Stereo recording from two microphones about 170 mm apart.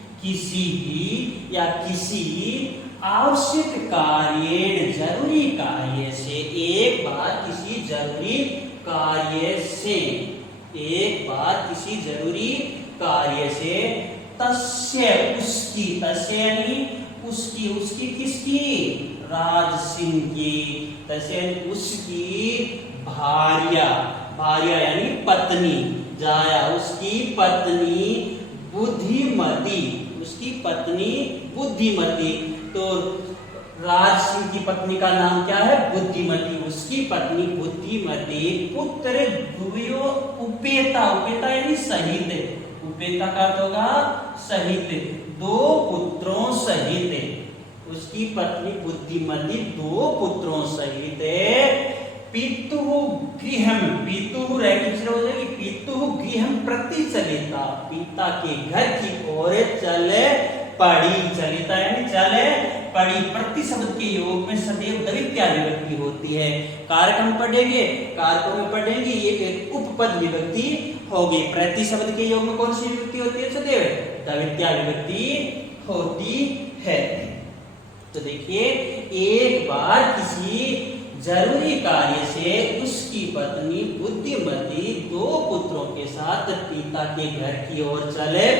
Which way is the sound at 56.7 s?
20° left (ahead or behind).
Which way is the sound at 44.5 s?
Centre (ahead or behind).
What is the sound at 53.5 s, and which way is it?
Speech, centre (ahead or behind).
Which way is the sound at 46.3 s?
20° left (ahead or behind).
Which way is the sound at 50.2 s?
20° left (ahead or behind).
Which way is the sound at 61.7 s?
Centre (ahead or behind).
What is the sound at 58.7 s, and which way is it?
Speech, 20° left (ahead or behind).